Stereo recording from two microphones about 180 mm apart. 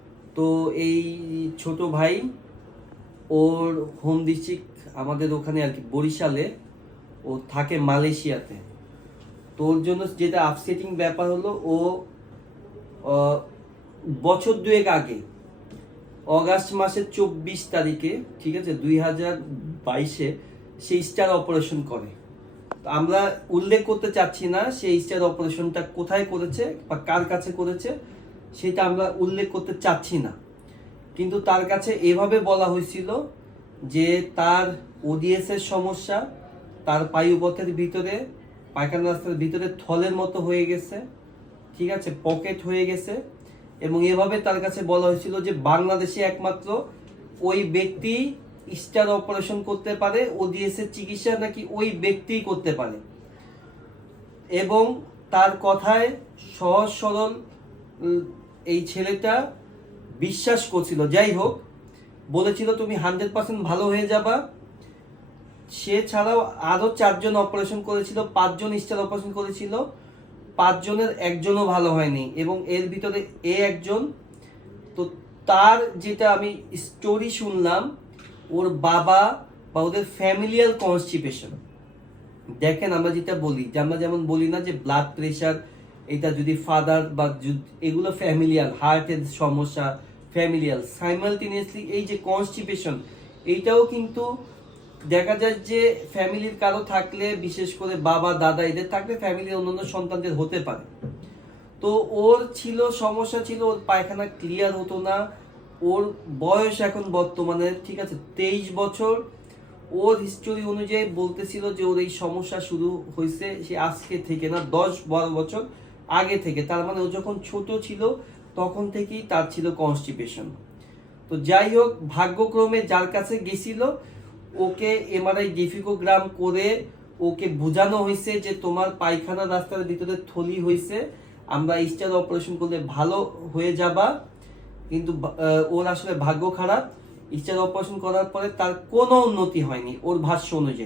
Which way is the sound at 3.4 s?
20° right (ahead or behind).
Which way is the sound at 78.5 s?
5° right (ahead or behind).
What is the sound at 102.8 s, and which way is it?
Speech, 5° right (ahead or behind).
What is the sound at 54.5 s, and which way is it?
A man's voice, 5° right (ahead or behind).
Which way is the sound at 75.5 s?
5° right (ahead or behind).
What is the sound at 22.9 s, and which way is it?
A man's voice, 5° right (ahead or behind).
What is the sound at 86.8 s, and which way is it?
A man's voice, 5° right (ahead or behind).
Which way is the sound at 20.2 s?
15° right (ahead or behind).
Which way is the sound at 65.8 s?
5° right (ahead or behind).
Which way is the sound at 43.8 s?
5° right (ahead or behind).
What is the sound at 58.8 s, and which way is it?
Speech, 5° right (ahead or behind).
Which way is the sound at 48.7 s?
5° right (ahead or behind).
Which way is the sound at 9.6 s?
5° right (ahead or behind).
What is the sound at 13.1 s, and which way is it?
A man's voice, 10° right (ahead or behind).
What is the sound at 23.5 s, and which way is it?
Speech, 5° right (ahead or behind).